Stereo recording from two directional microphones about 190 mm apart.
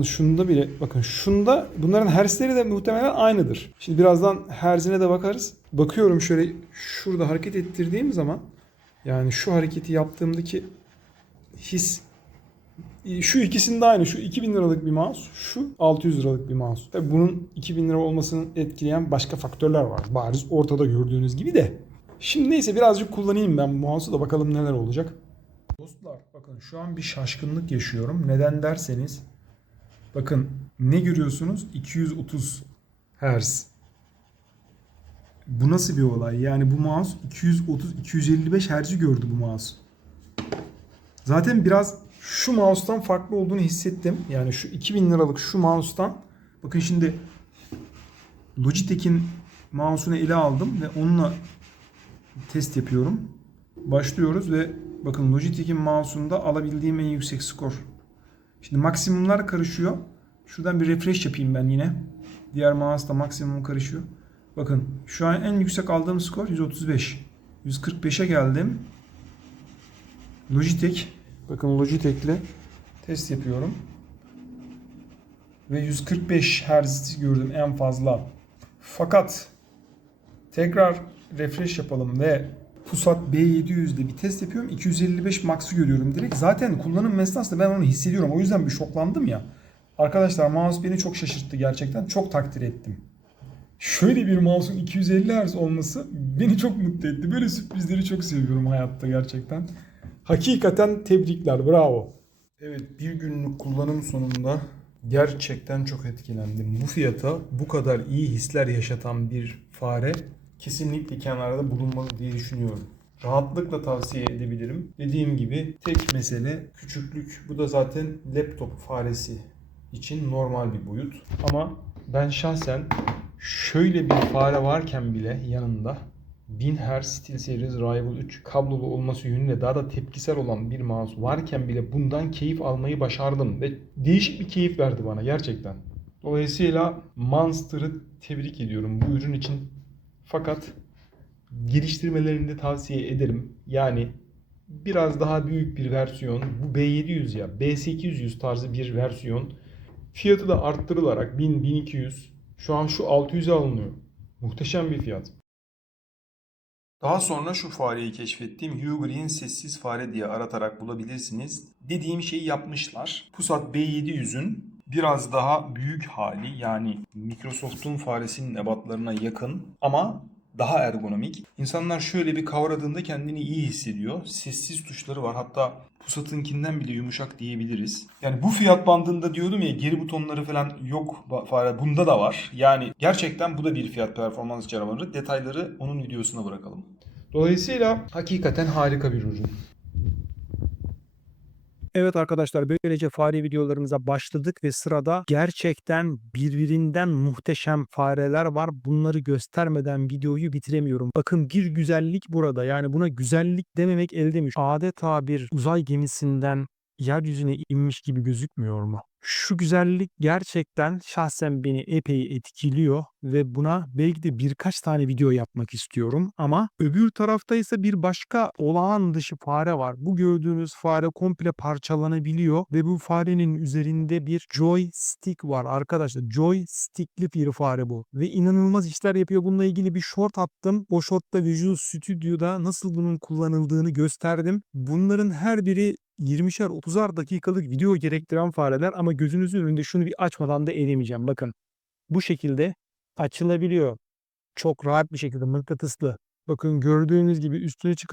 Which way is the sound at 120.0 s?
10° left (ahead or behind).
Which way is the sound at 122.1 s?
Centre (ahead or behind).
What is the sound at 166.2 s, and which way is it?
A man's voice, 10° left (ahead or behind).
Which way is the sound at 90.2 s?
Centre (ahead or behind).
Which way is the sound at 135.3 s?
Centre (ahead or behind).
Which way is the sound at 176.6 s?
35° left (ahead or behind).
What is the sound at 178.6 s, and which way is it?
A man's voice, 5° left (ahead or behind).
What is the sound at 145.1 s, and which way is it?
Speech, centre (ahead or behind).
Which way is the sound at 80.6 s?
Centre (ahead or behind).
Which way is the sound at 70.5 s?
Centre (ahead or behind).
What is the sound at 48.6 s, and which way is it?
A man's voice, centre (ahead or behind).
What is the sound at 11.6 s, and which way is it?
Speech, 5° left (ahead or behind).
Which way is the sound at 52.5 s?
Centre (ahead or behind).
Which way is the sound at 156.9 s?
Centre (ahead or behind).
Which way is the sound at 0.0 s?
5° left (ahead or behind).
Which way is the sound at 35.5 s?
Centre (ahead or behind).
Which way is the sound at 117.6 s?
10° left (ahead or behind).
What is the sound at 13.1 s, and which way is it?
Speech, 5° left (ahead or behind).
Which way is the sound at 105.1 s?
5° left (ahead or behind).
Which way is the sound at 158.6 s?
Centre (ahead or behind).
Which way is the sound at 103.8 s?
20° left (ahead or behind).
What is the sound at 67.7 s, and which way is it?
Speech, centre (ahead or behind).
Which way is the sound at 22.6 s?
5° left (ahead or behind).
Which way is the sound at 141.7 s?
Centre (ahead or behind).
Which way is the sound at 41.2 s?
Centre (ahead or behind).